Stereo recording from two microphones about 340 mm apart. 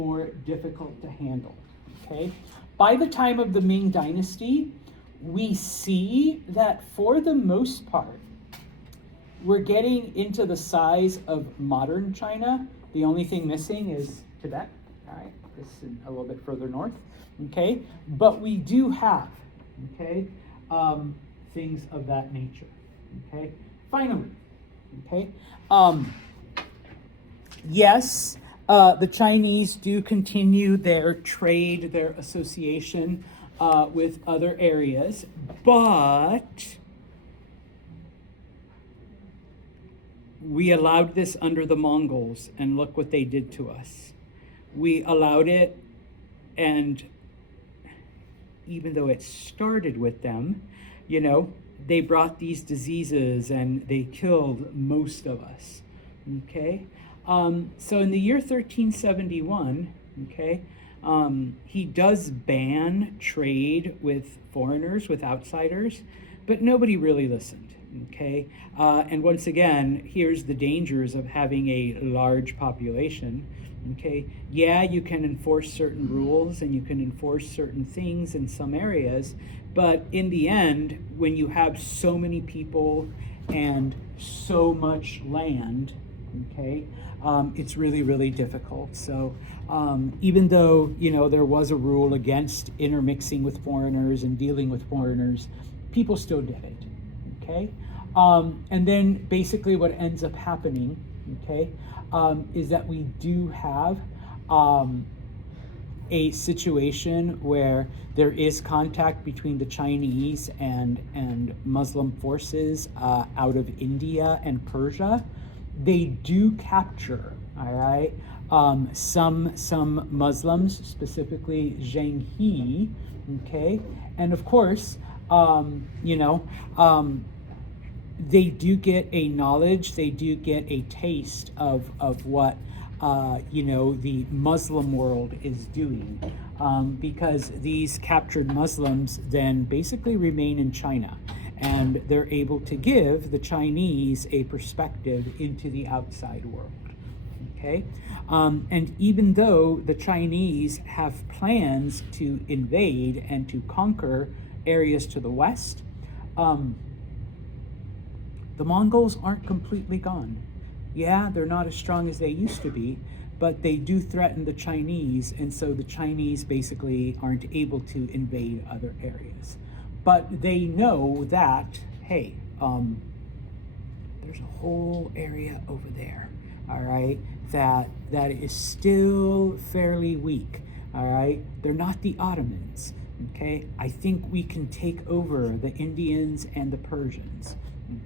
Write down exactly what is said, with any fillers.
more difficult to handle, okay? By the time of the Ming Dynasty, we see that for the most part, we're getting into the size of modern China. The only thing missing is Tibet, all right? This is a little bit further north, okay? But we do have, okay, um, things of that nature, okay? Finally, okay, um, yes, uh, the Chinese do continue their trade, their association uh, with other areas, but we allowed this under the Mongols, and look what they did to us. We allowed it, and even though it started with them, you know, they brought these diseases and they killed most of us, okay? Um, so in the year thirteen seventy-one, okay, um, he does ban trade with foreigners, with outsiders, but nobody really listened, okay? Uh, and once again, here's the dangers of having a large population, okay? Yeah, you can enforce certain rules and you can enforce certain things in some areas, but in the end, when you have so many people and so much land, okay, um, it's really, really difficult. So um, even though, you know, there was a rule against intermixing with foreigners and dealing with foreigners, people still did it, okay? Um, and then basically what ends up happening, okay, um, is that we do have um, a situation where there is contact between the Chinese and, and Muslim forces uh, out of India and Persia. They do capture, all right, um, some, some Muslims, specifically Zheng He, okay? And of course, um, you know, um, they do get a knowledge, they do get a taste of, of what, uh, you know, the Muslim world is doing. Um, because these captured Muslims then basically remain in China, and they're able to give the Chinese a perspective into the outside world, okay? Um, and even though the Chinese have plans to invade and to conquer areas to the west, um, the Mongols aren't completely gone. Yeah, they're not as strong as they used to be, but they do threaten the Chinese, and so the Chinese basically aren't able to invade other areas. But they know that, hey, um, there's a whole area over there, all right, that that is still fairly weak, all right? They're not the Ottomans, okay? I think we can take over the Indians and the Persians.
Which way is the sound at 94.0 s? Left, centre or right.
Centre.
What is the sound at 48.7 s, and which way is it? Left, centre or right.
Speech, left.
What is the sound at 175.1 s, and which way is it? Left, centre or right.
Speech, left.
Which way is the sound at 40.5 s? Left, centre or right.
Left.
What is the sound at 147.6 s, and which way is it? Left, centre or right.
Speech, centre.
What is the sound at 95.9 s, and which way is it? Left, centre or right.
Speech, centre.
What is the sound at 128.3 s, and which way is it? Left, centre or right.
Speech, centre.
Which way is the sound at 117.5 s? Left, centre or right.
Centre.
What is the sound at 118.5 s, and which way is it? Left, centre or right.
Speech, centre.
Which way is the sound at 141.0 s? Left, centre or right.
Centre.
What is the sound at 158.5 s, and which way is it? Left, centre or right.
Speech, centre.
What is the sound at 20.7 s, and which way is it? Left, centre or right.
Speech, left.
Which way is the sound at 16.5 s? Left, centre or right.
Centre.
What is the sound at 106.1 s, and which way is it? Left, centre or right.
Speech, centre.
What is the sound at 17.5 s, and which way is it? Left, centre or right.
Speech, centre.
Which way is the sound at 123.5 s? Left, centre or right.
Centre.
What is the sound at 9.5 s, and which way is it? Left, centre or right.
Speech, centre.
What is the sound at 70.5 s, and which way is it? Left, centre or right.
A man's voice, left.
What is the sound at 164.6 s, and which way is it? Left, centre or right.
A man's voice, centre.